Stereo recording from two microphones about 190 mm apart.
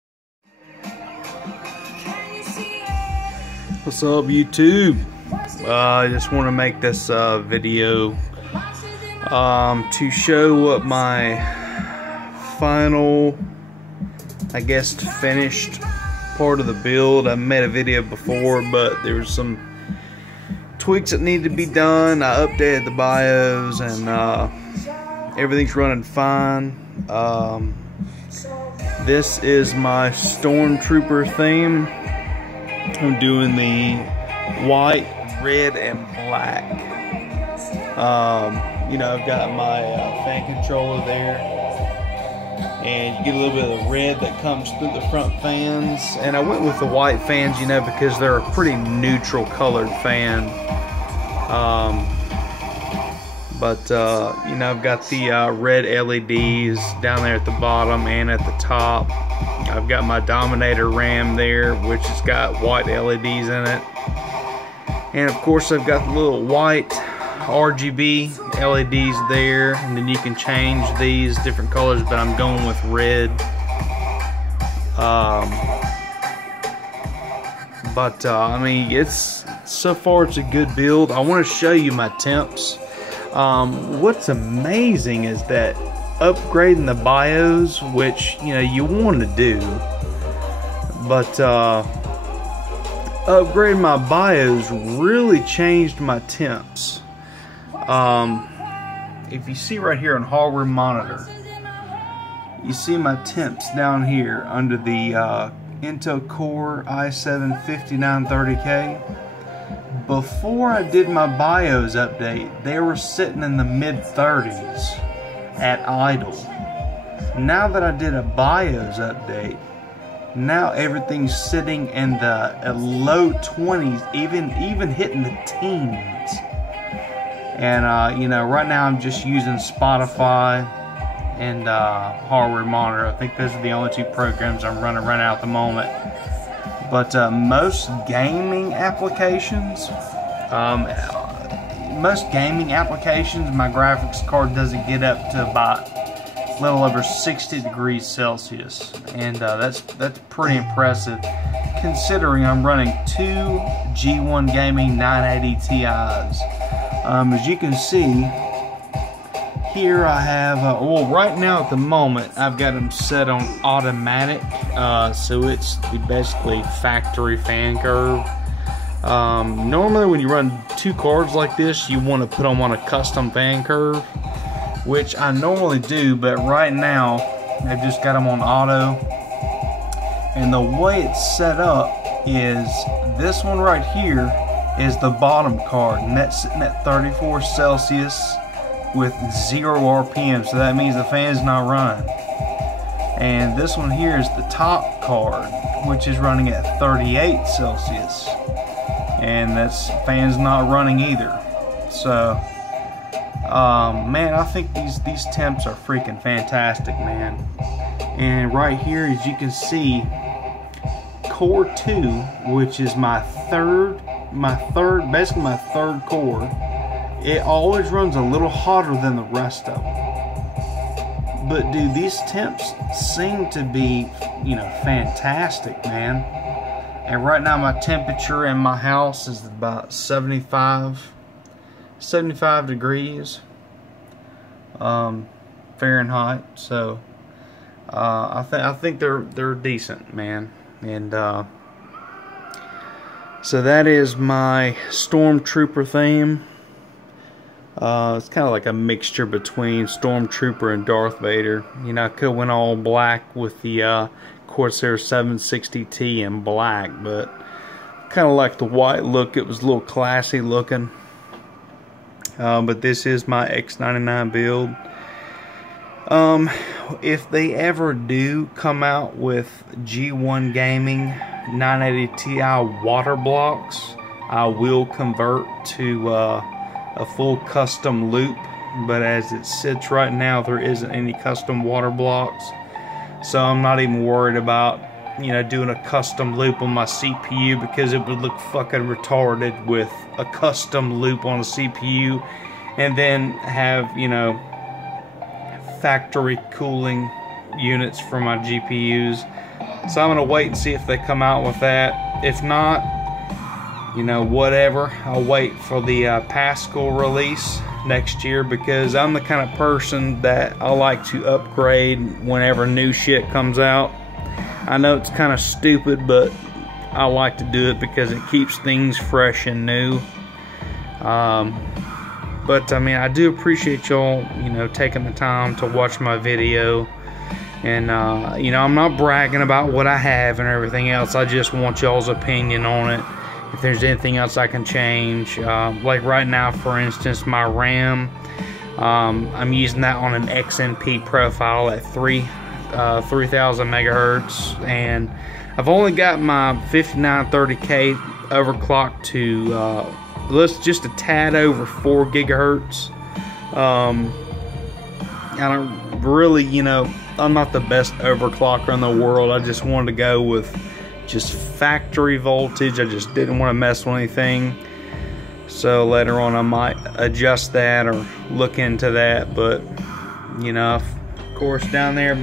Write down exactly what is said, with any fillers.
What's up, YouTube? Uh, I just want to make this uh, video um, to show what my final, I guess, finished part of the build. I made a video before, but there was some tweaks that needed to be done. I updated the BIOS, and uh, everything's running fine. Um, this is my Stormtrooper theme. I'm doing the white, red, and black. Um, you know, I've got my uh, fan controller there, and you get a little bit of the red that comes through the front fans. And I went with the white fans, you know, because they're a pretty neutral colored fan. Um, but uh, you know, I've got the uh, red L E Ds down there at the bottom and at the top. I've got my Dominator RAM there, which has got white L E Ds in it. And of course, I've got the little white R G B L E Ds there. And then you can change these different colors, but I'm going with red. Um, but, uh, I mean, it's so far it's a good build. I want to show you my temps. Um, what's amazing is that upgrading the BIOS, which, you know, you want to do, but uh, upgrading my BIOS really changed my temps. Um, if you see right here on hardware monitor, you see my temps down here under the uh, Intel Core i seven fifty-nine thirty K. Before I did my BIOS update, they were sitting in the mid thirties at idle. Now that I did a BIOS update, now everything's sitting in the uh, low twenties, even even hitting the teens. And uh, you know, right now I'm just using Spotify and uh, hardware monitor. I think those are the only two programs I'm running right now at the moment. But uh, most gaming applications, um, most gaming applications, my graphics card doesn't get up to about a little over sixty degrees Celsius, and uh, that's that's pretty impressive considering I'm running two G one Gaming nine eighty Ti's. Um, as you can see here, I have uh, well, right now at the moment I've got them set on automatic, uh, so it's basically factory fan curve. Um, normally when you run two cards like this, you want to put them on a custom fan curve, which I normally do, but right now I've just got them on auto. And the way it's set up is this one right here is the bottom card, and that's sitting at thirty-four Celsius with zero R P M, so that means the fan's not running. And this one here is the top card, which is running at thirty-eight Celsius, and that's fan's not running either. So Um, man, I think these these temps are freaking fantastic, man. And right here, as you can see, core two, which is my third, my third, basically my third core, it always runs a little hotter than the rest of them. But dude, these temps seem to be, you know, fantastic, man. And right now my temperature in my house is about seventy-five, seventy-five degrees um, Fahrenheit. So uh, I think I think they're they're decent, man. And uh, so that is my Stormtrooper theme. Uh, it's kind of like a mixture between Stormtrooper and Darth Vader. You know, I could have went all black with the uh, Corsair seven sixty T in black, but kind of like the white look. It was a little classy looking. Uh, but this is my X ninety-nine build. Um, if they ever do come out with G one Gaming nine eighty Ti water blocks, I will convert to uh, a full custom loop. But as it sits right now, there isn't any custom water blocks, so I'm not even worried about, you know, doing a custom loop on my C P U, because it would look fucking retarded with a custom loop on a C P U and then have, you know, factory cooling units for my G P Us. So I'm gonna wait and see if they come out with that. If not, you know, whatever, I'll wait for the uh, Pascal release next year, because I'm the kind of person that I like to upgrade whenever new shit comes out. I know it's kind of stupid, but I like to do it because it keeps things fresh and new. Um, but I mean, I do appreciate y'all, you know, taking the time to watch my video. And uh, you know, I'm not bragging about what I have and everything else. I just want y'all's opinion on it. If there's anything else I can change, uh, like right now, for instance, my RAM, um, I'm using that on an X M P profile at three uh, three thousand megahertz, and I've only got my fifty-nine thirty K overclocked to uh, let's just a tad over four gigahertz. Um, I don't really, you know, I'm not the best overclocker in the world. I just wanted to go with just factory voltage. I just didn't want to mess with anything. So later on I might adjust that or look into that. But, you know, of course, down there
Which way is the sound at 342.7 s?
15° left (ahead or behind).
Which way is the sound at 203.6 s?
25° right (ahead or behind).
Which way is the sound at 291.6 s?
20° left (ahead or behind).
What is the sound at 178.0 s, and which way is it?
Speech, 20° right (ahead or behind).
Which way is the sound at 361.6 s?
5° left (ahead or behind).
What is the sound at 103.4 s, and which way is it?
Speech, 10° left (ahead or behind).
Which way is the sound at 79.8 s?
35° left (ahead or behind).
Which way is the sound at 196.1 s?
20° right (ahead or behind).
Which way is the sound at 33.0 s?
35° left (ahead or behind).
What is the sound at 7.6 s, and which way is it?
Speech, 25° left (ahead or behind).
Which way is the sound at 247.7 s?
20° left (ahead or behind).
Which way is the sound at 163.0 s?
30° right (ahead or behind).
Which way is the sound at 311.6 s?
25° left (ahead or behind).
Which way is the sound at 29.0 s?
15° left (ahead or behind).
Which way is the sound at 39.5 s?
25° left (ahead or behind).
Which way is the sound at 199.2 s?
20° right (ahead or behind).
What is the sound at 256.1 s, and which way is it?
Speech, 30° left (ahead or behind).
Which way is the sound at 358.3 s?
20° left (ahead or behind).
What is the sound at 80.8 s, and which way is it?
Speech, 10° left (ahead or behind).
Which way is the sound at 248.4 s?
35° left (ahead or behind).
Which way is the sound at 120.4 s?
Centre (ahead or behind).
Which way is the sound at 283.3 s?
5° left (ahead or behind).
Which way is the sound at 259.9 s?
10° left (ahead or behind).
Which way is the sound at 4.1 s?
25° left (ahead or behind).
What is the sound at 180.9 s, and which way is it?
Speech, 20° right (ahead or behind).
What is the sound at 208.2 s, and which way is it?
Speech, 15° right (ahead or behind).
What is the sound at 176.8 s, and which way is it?
Speech, centre (ahead or behind).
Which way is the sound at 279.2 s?
Centre (ahead or behind).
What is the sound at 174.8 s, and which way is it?
Speech, 25° right (ahead or behind).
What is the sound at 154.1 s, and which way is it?
Speech, 25° right (ahead or behind).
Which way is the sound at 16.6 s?
10° left (ahead or behind).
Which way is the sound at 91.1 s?
10° right (ahead or behind).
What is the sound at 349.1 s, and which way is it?
Speech, centre (ahead or behind).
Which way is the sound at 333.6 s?
20° left (ahead or behind).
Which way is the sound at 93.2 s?
5° right (ahead or behind).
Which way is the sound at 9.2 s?
30° left (ahead or behind).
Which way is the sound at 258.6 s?
30° left (ahead or behind).